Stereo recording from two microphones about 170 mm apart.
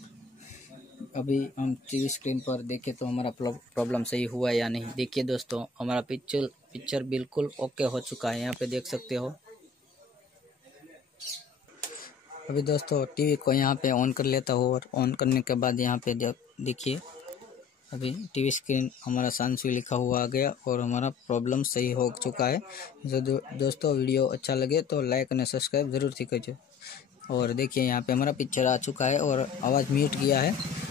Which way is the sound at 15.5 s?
55° left (ahead or behind).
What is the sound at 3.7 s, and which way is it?
Speech, 5° left (ahead or behind).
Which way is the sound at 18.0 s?
40° left (ahead or behind).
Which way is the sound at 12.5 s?
70° left (ahead or behind).